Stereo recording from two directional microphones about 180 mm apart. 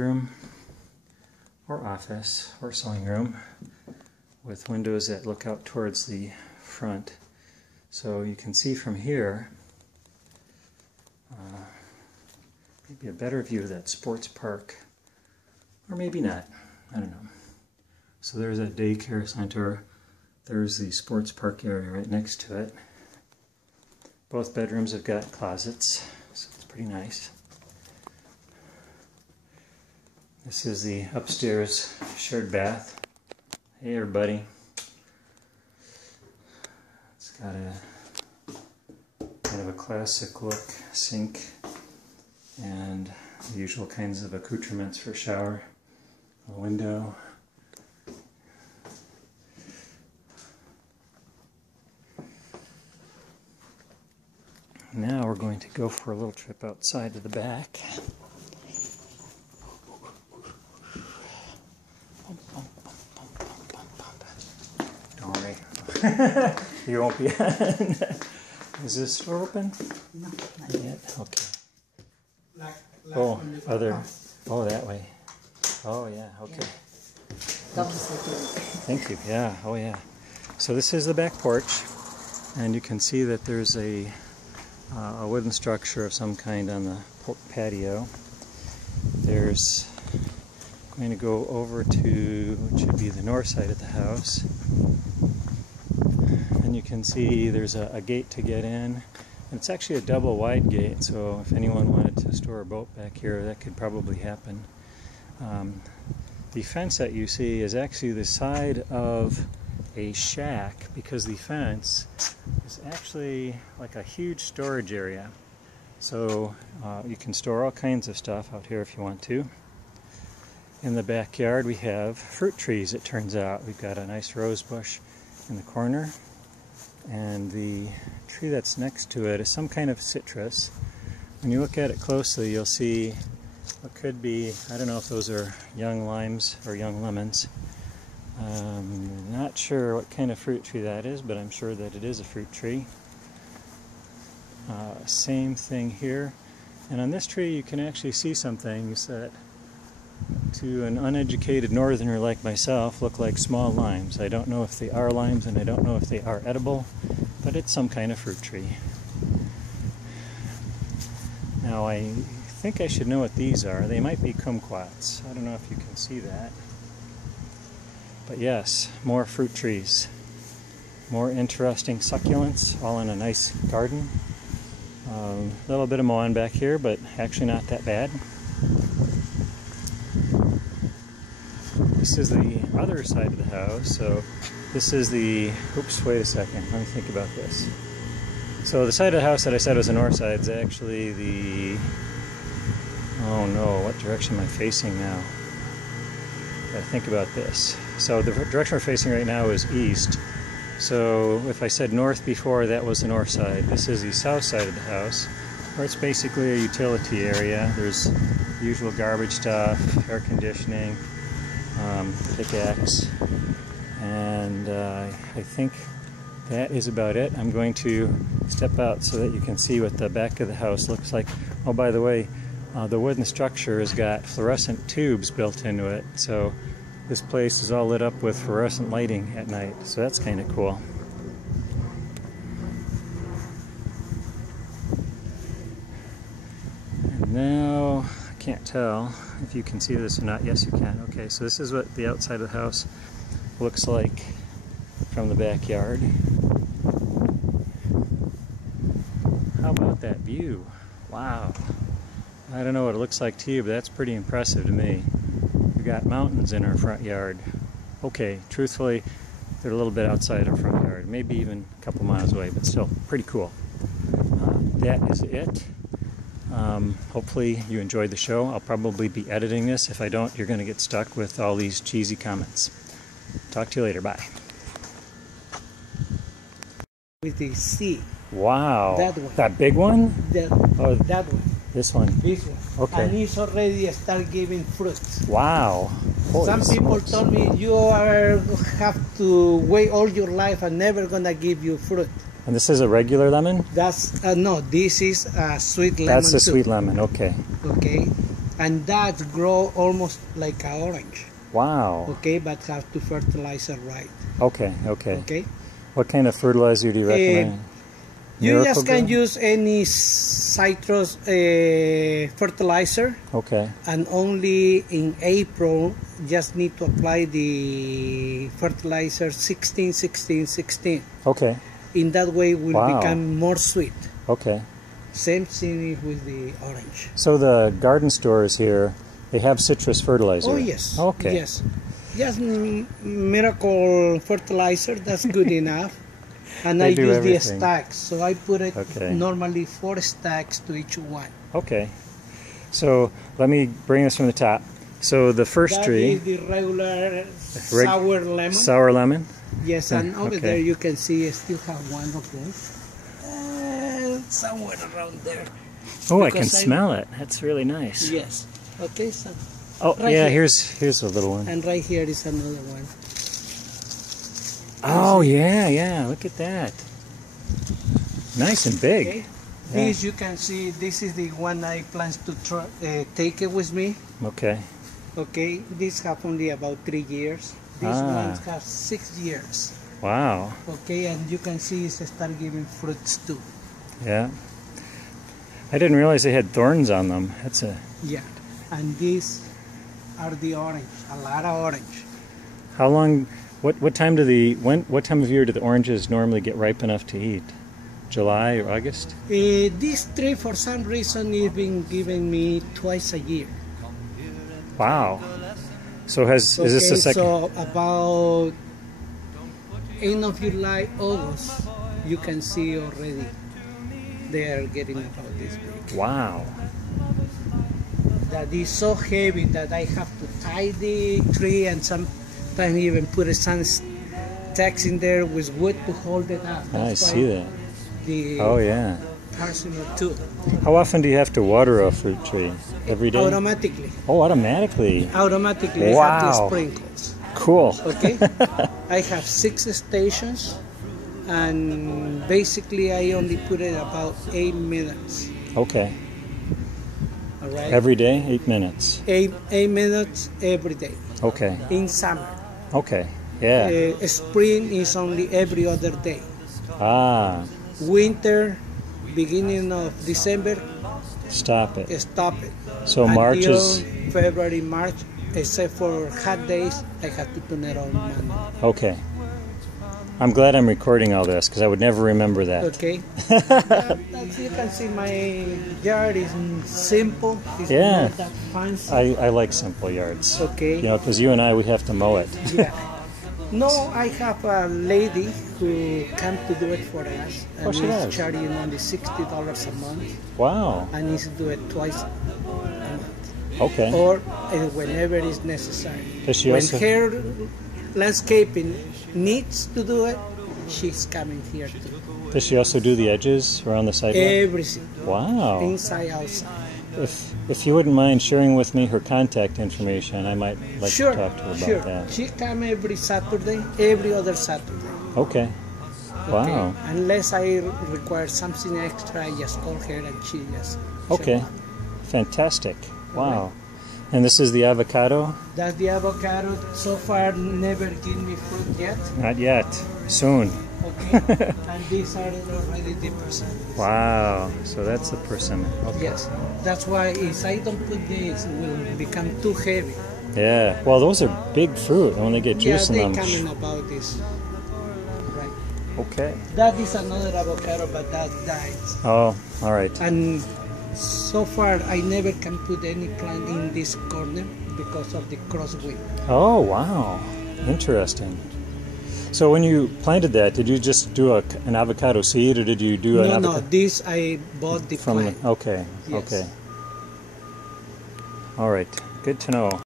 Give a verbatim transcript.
room or office or sewing room with windows that look out towards the front. So you can see from here, uh, maybe a better view of that sports park, or maybe not, I don't know. So there's a daycare center, there's the sports park area right next to it. Both bedrooms have got closets, so it's pretty nice. This is the upstairs shared bath. Hey everybody. It's got a kind of a classic look sink and the usual kinds of accoutrements for shower. A window. Now we're going to go for a little trip outside to the back. Don't worry. You won't be on. Is this door open? No, not yet. Okay. Like, like oh, other. Oh, that way. Oh, yeah. Okay. Yeah. Thank you. Yeah. Oh, yeah. So this is the back porch, and you can see that there's a uh, a wooden structure of some kind on the patio. There's going to go over to what should be the north side of the house. And you can see there's a, a gate to get in. And it's actually a double wide gate, so if anyone wanted to store a boat back here, that could probably happen. Um, the fence that you see is actually the side of a shack, because the fence is actually like a huge storage area. So uh, you can store all kinds of stuff out here if you want to. In the backyard we have fruit trees, it turns out. We've got a nice rose bush in the corner, and the tree that's next to it is some kind of citrus. When you look at it closely, you'll see what could be, I don't know if those are young limes or young lemons. Um, not sure what kind of fruit tree that is, but I'm sure that it is a fruit tree. Uh, same thing here. And on this tree you can actually see some things that to an uneducated northerner like myself look like small limes. I don't know if they are limes, and I don't know if they are edible, but it's some kind of fruit tree. Now I think I should know what these are. They might be kumquats. I don't know if you can see that. But yes, more fruit trees. More interesting succulents, all in a nice garden. A um, little bit of mowing back here, but actually not that bad. This is the other side of the house. So this is the, oops, wait a second, let me think about this. So the side of the house that I said was the north side is actually the, oh no, what direction am I facing now? Gotta think about this. So the direction we're facing right now is east. So if I said north before, that was the north side. This is the south side of the house, where it's basically a utility area. There's the usual garbage stuff, air conditioning, um, pickaxe, and uh, I think that is about it. I'm going to step out so that you can see what the back of the house looks like. Oh, by the way, uh, the wooden structure has got fluorescent tubes built into it, so this place is all lit up with fluorescent lighting at night, so that's kind of cool. And now, I can't tell if you can see this or not. Yes, you can. Okay, so this is what the outside of the house looks like from the backyard. How about that view? Wow. I don't know what it looks like to you, but that's pretty impressive to me. Got mountains in our front yard. Okay, truthfully, they're a little bit outside our front yard, maybe even a couple miles away, but still pretty cool. Uh, that is it. Um, hopefully you enjoyed the show. I'll probably be editing this. If I don't, you're going to get stuck with all these cheesy comments. Talk to you later. Bye. With the C. Wow. That one. That big one? That, oh, that one. This one? This one. Okay. And it's already start giving fruits. Wow. Holy Some people smokes. told me you are have to wait all your life and never gonna give you fruit. And this is a regular lemon? That's uh, no, this is a sweet lemon. That's a too. sweet lemon, okay. Okay. And that grow almost like an orange. Wow. Okay, but have to fertilize it right. Okay, okay. Okay. What kind of fertilizer do you recommend? Uh, you Miracle just can Grow? Use any citrus uh, fertilizer. Okay. And only in April, just need to apply the fertilizer sixteen, sixteen, sixteen. Okay. In that way, it will wow. become more sweet. Okay. Same thing with the orange. So the garden stores here, they have citrus fertilizer? Oh, yes. Okay. Yes. Just Miracle fertilizer, that's good enough. And I use everything. The stacks. So I put it okay. normally four stacks to each one. Okay. So let me bring this from the top. So the first that tree. That is the regular reg sour lemon. Sour lemon? Yes, and over okay. there you can see I still have one of those. Uh, somewhere around there. Oh, because I can I, smell it. That's really nice. Yes. Okay, so. Oh, right yeah, here. here's here's a little one. And right here is another one. Oh, yeah, yeah, look at that. Nice and big. Okay. Yeah. This you can see, this is the one I plan to try, uh, take it with me. Okay. Okay, this have only about three years. This ah. one has six years. Wow. Okay, and you can see it's start giving fruits too. Yeah. I didn't realize they had thorns on them. That's a... Yeah, and these are the orange, a lot of orange. How long, what what time do the, when, what time of year do the oranges normally get ripe enough to eat? July or August? Uh, this tree for some reason is been giving me twice a year. Wow. So has, okay, is this the second? So about end of July, August, you can see already they are getting about this big. Wow. That is so heavy that I have to tie the tree and sometimes even put some stakes in there with wood to hold it up. That's I see that. The oh yeah. Personal too. How often do you have to water a fruit tree? Every day? Automatically. Oh, automatically. Automatically. Wow. I have the sprinkles. Cool. Okay. I have six stations, and basically I only put it about eight minutes. Okay. All right. Every day, eight minutes. Eight eight minutes every day. Okay. In summer. Okay. Yeah. Uh, spring is only every other day. Ah. Winter, beginning of December. Stop it. Stop it. So March is February, March, except for hot days, I have to turn it on manually. Okay. I'm glad I'm recording all this because I would never remember that. Okay. Yeah, as you can see, my yard is simple. It's yeah. not that fancy. I, I like simple yards. Okay. You know, because you and I, we have to mow it. Yeah. No, I have a lady who came to do it for us. And oh, she does? Charging only sixty dollars a month. Wow. And needs to do it twice a month. Okay. Or uh, whenever it's necessary. Does she when also... her landscaping needs to do it, she's coming here too. Does she also do the edges around the sidewalk? Everything. Wow. Inside, outside. If if you wouldn't mind sharing with me her contact information, I might like sure, to talk to her about sure. that. She comes every Saturday, every other Saturday. Okay. Wow. Okay. Unless I require something extra, I just call her and she just... Okay. Fantastic. Wow. Okay. And this is the avocado? That's the avocado. So far, never give me fruit yet. Not yet. Soon. Okay. And these are already the persimmons. Wow. So that's the persimmon. Okay. Yes. That's why if I don't put these, it will become too heavy. Yeah. Well, those are big fruit when they get juice yeah, in them. Yeah, they come in about this. Right. Okay. That is another avocado, but that died. Oh, all right. And so far, I never can put any plant in this corner because of the crosswind. Oh, wow. Interesting. So when you planted that, did you just do a, an avocado seed, or did you do no, an avocado? No, no. This I bought the from plant. The, okay, yes. Okay. All right. Good to know.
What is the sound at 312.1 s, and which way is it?
Speech, 55° right (ahead or behind).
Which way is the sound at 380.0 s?
5° right (ahead or behind).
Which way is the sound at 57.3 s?
20° left (ahead or behind).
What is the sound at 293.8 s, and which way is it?
Speech, 60° right (ahead or behind).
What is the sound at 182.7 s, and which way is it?
Speech, centre (ahead or behind).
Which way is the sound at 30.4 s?
5° right (ahead or behind).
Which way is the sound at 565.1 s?
30° right (ahead or behind).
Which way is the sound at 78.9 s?
15° right (ahead or behind).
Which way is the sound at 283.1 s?
35° right (ahead or behind).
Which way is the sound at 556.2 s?
25° right (ahead or behind).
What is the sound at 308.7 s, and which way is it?
Speech, 45° right (ahead or behind).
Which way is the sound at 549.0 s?
15° right (ahead or behind).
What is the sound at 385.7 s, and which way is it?
Speech, 10° right (ahead or behind).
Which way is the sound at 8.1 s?
20° right (ahead or behind).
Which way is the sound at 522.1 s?
30° right (ahead or behind).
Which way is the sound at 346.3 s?
45° right (ahead or behind).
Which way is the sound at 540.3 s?
20° right (ahead or behind).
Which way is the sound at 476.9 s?
55° right (ahead or behind).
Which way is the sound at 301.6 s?
20° right (ahead or behind).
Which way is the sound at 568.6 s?
15° right (ahead or behind).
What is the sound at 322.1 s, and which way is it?
Speech, 50° right (ahead or behind).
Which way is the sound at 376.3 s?
55° right (ahead or behind).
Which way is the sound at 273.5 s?
Centre (ahead or behind).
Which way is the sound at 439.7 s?
80° right.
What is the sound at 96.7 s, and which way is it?
Speech, 5° left (ahead or behind).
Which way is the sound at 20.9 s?
5° left (ahead or behind).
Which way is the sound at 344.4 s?
10° right (ahead or behind).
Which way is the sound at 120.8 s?
5° right (ahead or behind).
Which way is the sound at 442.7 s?
Centre (ahead or behind).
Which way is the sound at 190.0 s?
Centre (ahead or behind).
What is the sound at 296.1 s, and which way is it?
Speech, 20° right (ahead or behind).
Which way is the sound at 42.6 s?
5° right (ahead or behind).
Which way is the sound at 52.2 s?
15° right (ahead or behind).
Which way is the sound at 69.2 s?
10° right (ahead or behind).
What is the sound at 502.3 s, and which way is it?
Speech, 35° right (ahead or behind).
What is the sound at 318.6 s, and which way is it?
Speech, 45° right (ahead or behind).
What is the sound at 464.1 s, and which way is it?
Speech, 50° right (ahead or behind).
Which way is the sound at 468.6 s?
25° right (ahead or behind).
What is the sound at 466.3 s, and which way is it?
Speech, 40° right (ahead or behind).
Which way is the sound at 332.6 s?
50° right (ahead or behind).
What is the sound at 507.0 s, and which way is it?
Speech, 25° right (ahead or behind).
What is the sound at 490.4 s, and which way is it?
Speech, 30° right (ahead or behind).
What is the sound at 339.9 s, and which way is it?
Speech, 60° right (ahead or behind).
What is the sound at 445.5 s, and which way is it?
Speech, 30° right (ahead or behind).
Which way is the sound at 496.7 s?
50° right (ahead or behind).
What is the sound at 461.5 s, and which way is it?
Speech, 30° right (ahead or behind).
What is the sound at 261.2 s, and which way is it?
Speech, 5° right (ahead or behind).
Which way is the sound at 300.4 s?
40° right (ahead or behind).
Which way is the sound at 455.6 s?
45° right (ahead or behind).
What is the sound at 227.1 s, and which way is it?
Speech, 10° right (ahead or behind).